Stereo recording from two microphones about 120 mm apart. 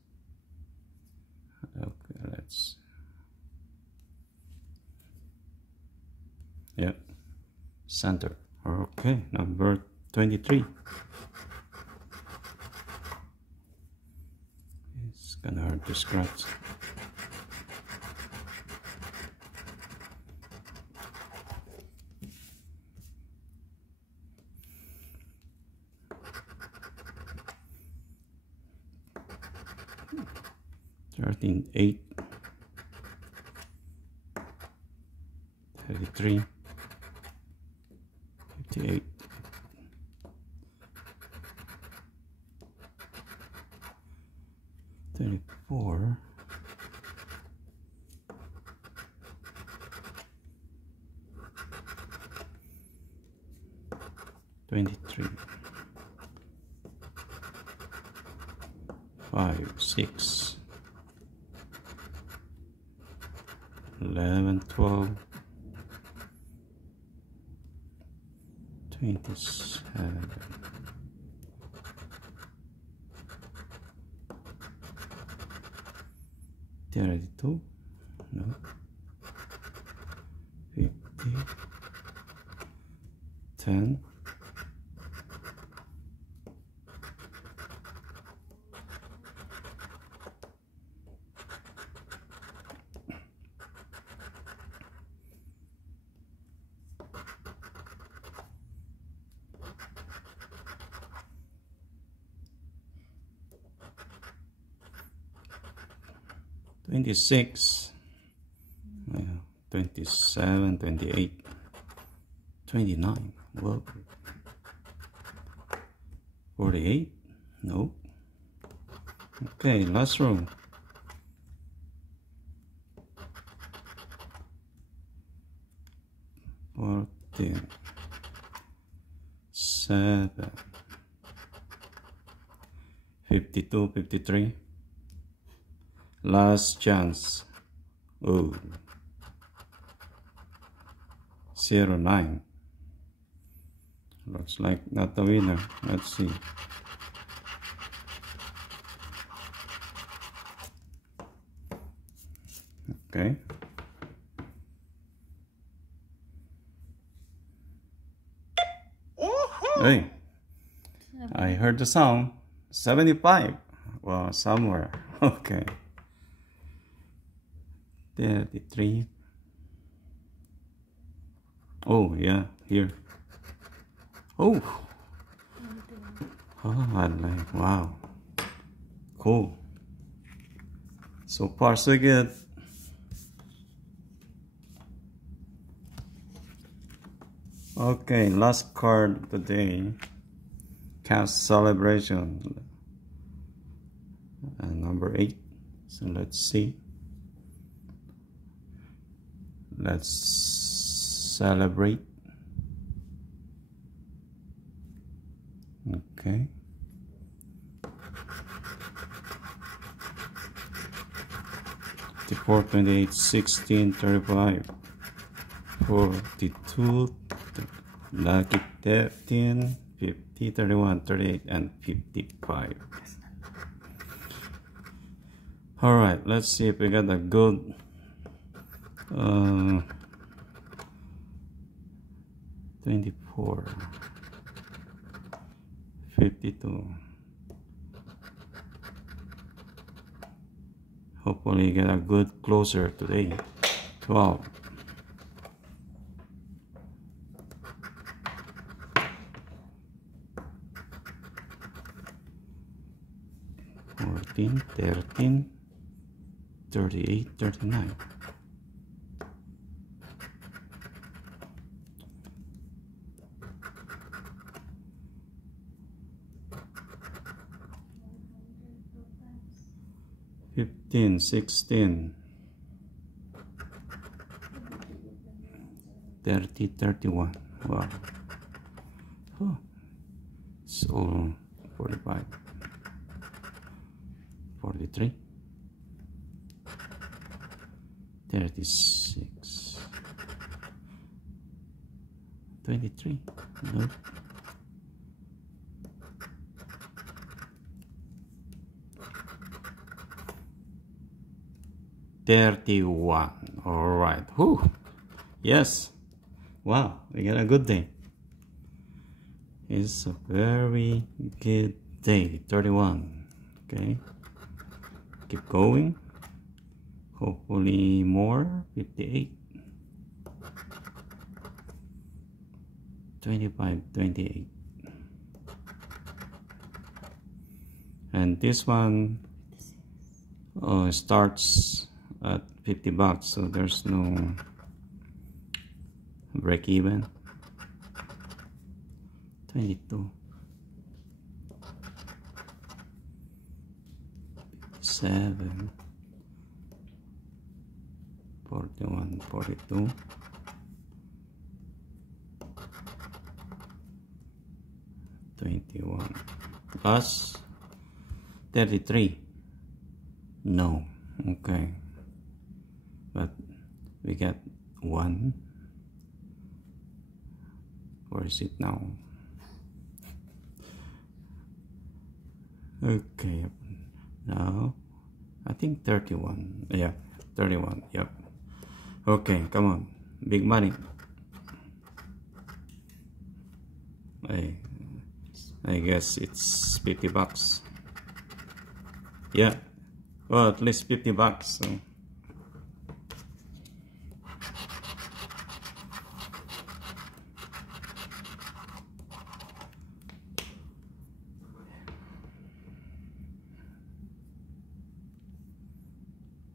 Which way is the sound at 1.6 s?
40° right (ahead or behind).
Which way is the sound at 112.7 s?
50° right (ahead or behind).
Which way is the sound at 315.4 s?
45° right (ahead or behind).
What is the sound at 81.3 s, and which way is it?
Scratch, 15° left (ahead or behind).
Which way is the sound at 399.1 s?
5° left (ahead or behind).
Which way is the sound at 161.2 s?
30° right (ahead or behind).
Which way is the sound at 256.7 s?
55° right (ahead or behind).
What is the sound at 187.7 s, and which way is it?
Speech, 25° right (ahead or behind).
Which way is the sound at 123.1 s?
10° left (ahead or behind).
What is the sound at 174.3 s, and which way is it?
Speech, 40° right (ahead or behind).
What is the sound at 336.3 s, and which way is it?
Speech, 45° right (ahead or behind).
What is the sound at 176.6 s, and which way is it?
Speech, 40° right (ahead or behind).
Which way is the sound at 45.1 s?
55° right (ahead or behind).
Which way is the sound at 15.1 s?
55° right (ahead or behind).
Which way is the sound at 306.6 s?
65° right (ahead or behind).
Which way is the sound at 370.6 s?
50° right (ahead or behind).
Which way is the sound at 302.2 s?
50° right (ahead or behind).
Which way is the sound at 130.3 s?
30° right (ahead or behind).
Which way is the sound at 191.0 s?
35° right (ahead or behind).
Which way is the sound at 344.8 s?
50° right (ahead or behind).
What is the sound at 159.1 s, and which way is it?
Laughter, 10° right (ahead or behind).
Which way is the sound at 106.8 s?
50° right (ahead or behind).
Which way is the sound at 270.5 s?
45° right (ahead or behind).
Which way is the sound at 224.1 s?
50° right (ahead or behind).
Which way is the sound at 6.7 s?
40° right (ahead or behind).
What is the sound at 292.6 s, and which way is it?
Speech, 50° right (ahead or behind).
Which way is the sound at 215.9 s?
55° right (ahead or behind).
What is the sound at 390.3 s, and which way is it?
Speech, 50° right (ahead or behind).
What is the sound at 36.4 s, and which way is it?
Scratch, 15° left (ahead or behind).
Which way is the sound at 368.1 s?
45° right (ahead or behind).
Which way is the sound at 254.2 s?
55° right (ahead or behind).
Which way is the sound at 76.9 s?
60° right (ahead or behind).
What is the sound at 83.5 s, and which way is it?
Speech, 55° right (ahead or behind).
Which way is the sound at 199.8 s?
30° right (ahead or behind).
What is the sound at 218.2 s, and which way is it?
Speech, 50° right (ahead or behind).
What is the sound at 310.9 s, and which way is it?
Speech, 50° right (ahead or behind).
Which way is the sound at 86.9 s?
15° left (ahead or behind).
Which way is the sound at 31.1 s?
55° right (ahead or behind).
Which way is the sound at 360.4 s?
45° right (ahead or behind).